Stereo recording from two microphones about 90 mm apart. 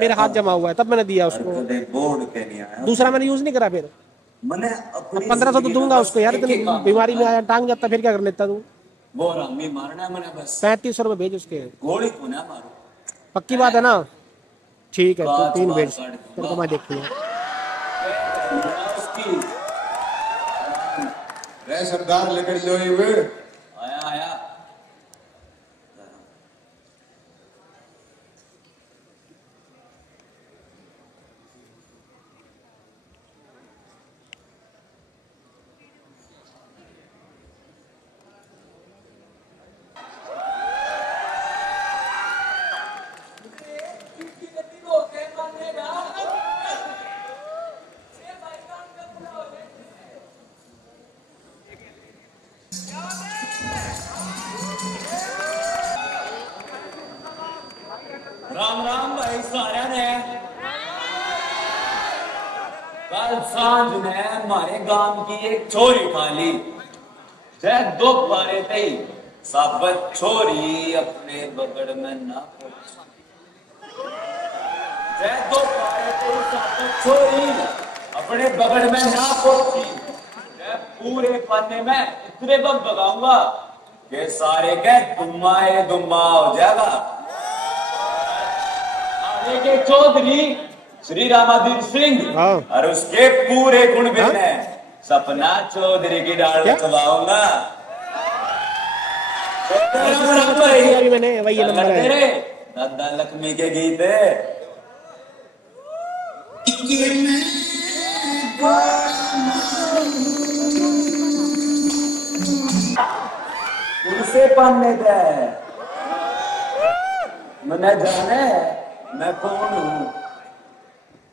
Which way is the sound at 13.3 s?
15° right (ahead or behind).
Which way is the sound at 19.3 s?
25° left (ahead or behind).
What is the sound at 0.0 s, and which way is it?
A man's voice, 30° right (ahead or behind).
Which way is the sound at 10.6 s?
10° right (ahead or behind).